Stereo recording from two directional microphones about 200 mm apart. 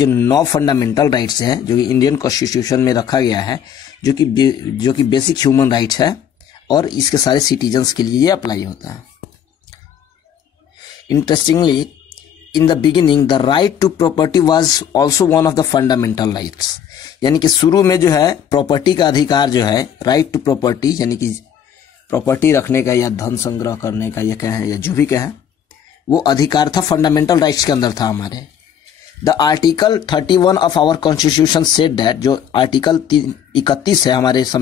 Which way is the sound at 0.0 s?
15° left (ahead or behind).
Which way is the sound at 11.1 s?
20° left (ahead or behind).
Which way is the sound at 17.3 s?
20° left (ahead or behind).